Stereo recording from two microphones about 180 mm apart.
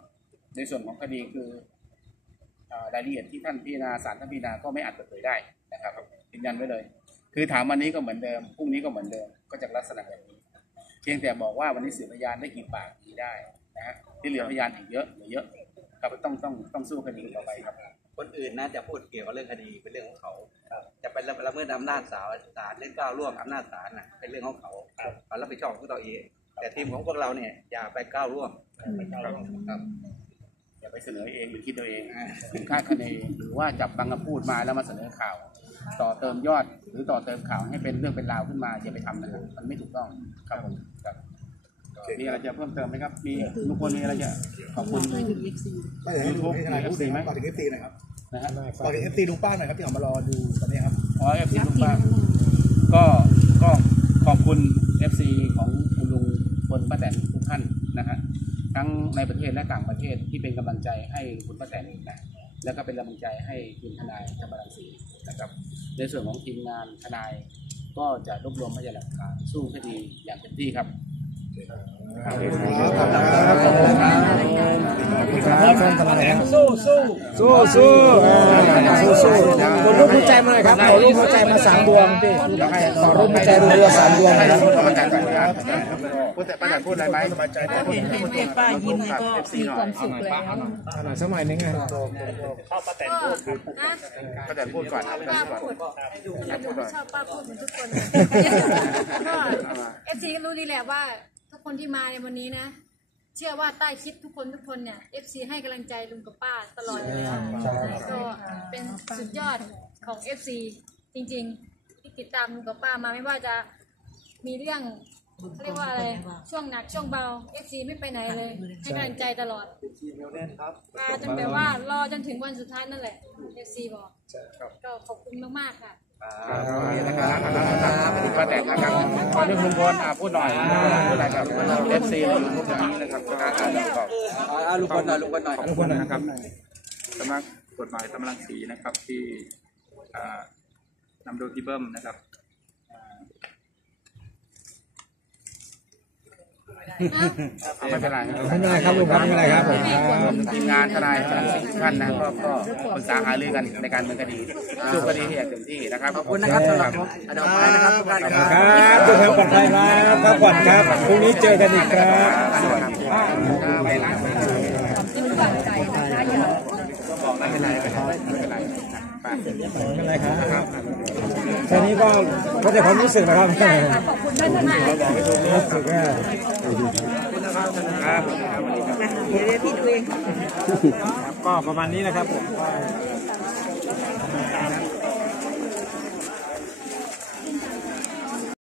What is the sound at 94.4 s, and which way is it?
A man's voice, 15° left (ahead or behind).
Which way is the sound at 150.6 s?
15° left (ahead or behind).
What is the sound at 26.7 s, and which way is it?
A man's voice, 10° right (ahead or behind).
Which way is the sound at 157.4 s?
50° left (ahead or behind).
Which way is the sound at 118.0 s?
15° right (ahead or behind).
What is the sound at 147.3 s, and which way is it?
A man's voice, 60° right (ahead or behind).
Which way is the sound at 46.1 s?
45° left (ahead or behind).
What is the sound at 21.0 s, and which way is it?
A man's voice, 20° right (ahead or behind).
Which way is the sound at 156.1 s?
20° right (ahead or behind).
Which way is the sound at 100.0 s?
10° right (ahead or behind).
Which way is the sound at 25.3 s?
20° right (ahead or behind).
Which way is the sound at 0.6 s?
10° left (ahead or behind).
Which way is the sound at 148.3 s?
70° right (ahead or behind).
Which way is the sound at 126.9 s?
15° right (ahead or behind).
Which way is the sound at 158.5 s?
70° right (ahead or behind).